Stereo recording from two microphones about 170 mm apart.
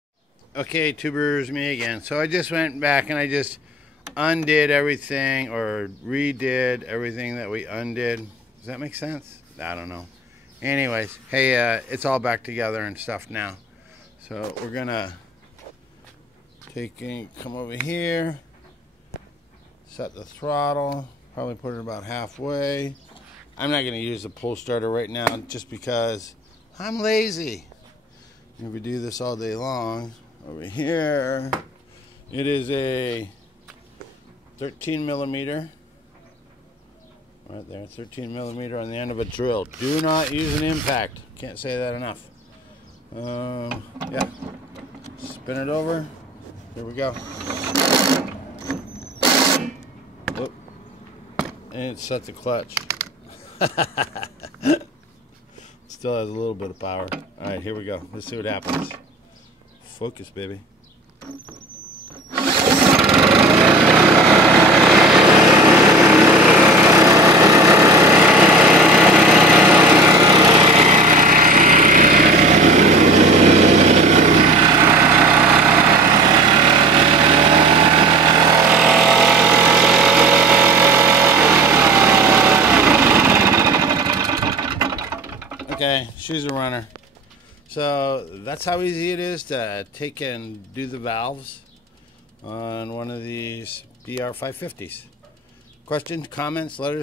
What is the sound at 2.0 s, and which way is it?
Speech, 10° right (ahead or behind).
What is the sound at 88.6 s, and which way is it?
Speech, 15° left (ahead or behind).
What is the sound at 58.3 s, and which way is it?
Speech, 20° left (ahead or behind).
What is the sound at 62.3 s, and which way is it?
Sewing machine, 30° right (ahead or behind).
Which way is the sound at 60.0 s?
25° left (ahead or behind).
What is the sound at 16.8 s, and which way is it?
Speech, 80° left.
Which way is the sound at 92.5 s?
20° left (ahead or behind).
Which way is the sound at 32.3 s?
30° left (ahead or behind).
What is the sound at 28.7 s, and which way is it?
Speech, 20° left (ahead or behind).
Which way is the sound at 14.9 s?
25° left (ahead or behind).